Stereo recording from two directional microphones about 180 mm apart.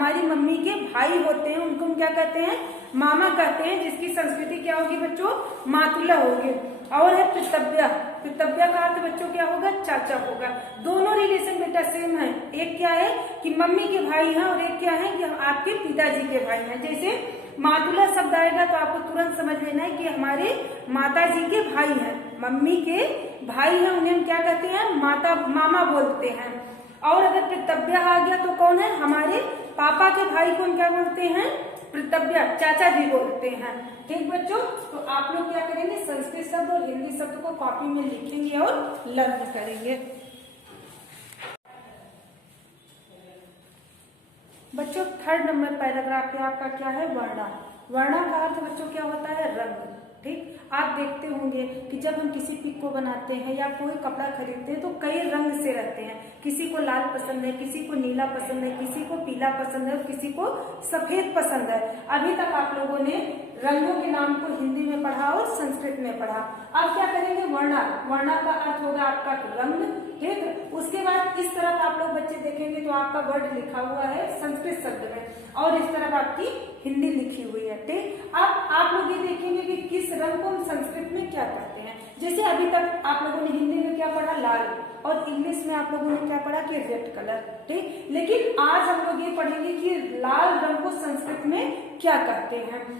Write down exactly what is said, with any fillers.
हमारी मम्मी के भाई होते हैं उनको हम क्या कहते हैं, मामा कहते हैं, जिसकी संस्कृति क्या होगी बच्चों, मातुला होगी। और है पितृव्य, पितृव्य का अर्थ बच्चों क्या होगा, चाचा होगा। दोनों रिलेशन बेटा सेम है, एक क्या है कि मम्मी के भाई हैं और एक क्या है कि आपके पिताजी के भाई हैं। जैसे मातुला शब्द आएगा तो आपको तुरंत समझ लेना है कि हमारे माता जी के भाई हैं, मम्मी के भाई हैं, उन्हें हम क्या कहते हैं, माता मामा बोलते हैं। और अगर पितृव्य आ गया तो कौन है, हमारे पापा के भाई को हम क्या बोलते हैं, पितृव्य, चाचा जी बोलते हैं। ठीक बच्चों, तो आप लोग क्या करेंगे, संस्कृत शब्द और हिंदी शब्द को कॉपी में लिखेंगे और लर्न करेंगे। बच्चों थर्ड नंबर पैराग्राफ पे आपका क्या है, वर्णा। वर्णा का अर्थ बच्चों क्या होता है, रंग। ठीक, आप देखते होंगे कि जब हम किसी पिक को बनाते हैं या कोई कपड़ा खरीदते हैं तो कई रंग से रहते हैं। किसी को लाल पसंद है, किसी को नीला पसंद है, किसी को पीला पसंद है और किसी को सफेद पसंद है। अभी तक आप लोगों ने रंगों के नाम को हिंदी में पढ़ा और संस्कृत में पढ़ा। अब क्या करेंगे, वर्णा। वर्णा का अर्थ होगा आपका रंग। ठीक, उसके बाद इस तरफ आप लोग बच्चे देखेंगे तो आपका वर्ड लिखा हुआ है संस्कृत शब्द में और इस तरफ आपकी हिंदी लिखी हुई है। ठीक, अब आप लोग ये देखेंगे कि किस रंग को हम संस्कृत में क्या कहते हैं। जैसे अभी तक आप लोगों ने हिंदी में क्या पढ़ा, लाल, और इंग्लिश में आप लोगों ने क्या पढ़ा कि रेड कलर। ठीक, लेकिन आज हम लोग ये पढ़ेंगे कि लाल रंग को संस्कृत में क्या कहते हैं।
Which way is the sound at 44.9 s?
10° right (ahead or behind).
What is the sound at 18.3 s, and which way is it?
A woman's voice, 10° right (ahead or behind).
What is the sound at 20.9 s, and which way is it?
A woman's voice, 10° right (ahead or behind).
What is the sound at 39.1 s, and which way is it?
A woman's voice, 35° right (ahead or behind).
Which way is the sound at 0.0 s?
15° right (ahead or behind).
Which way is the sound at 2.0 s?
15° right (ahead or behind).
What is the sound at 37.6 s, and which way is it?
A woman's voice, 25° right (ahead or behind).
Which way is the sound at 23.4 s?
10° right (ahead or behind).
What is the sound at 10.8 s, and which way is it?
A woman's voice, 10° right (ahead or behind).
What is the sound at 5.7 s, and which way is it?
A woman's voice, 10° right (ahead or behind).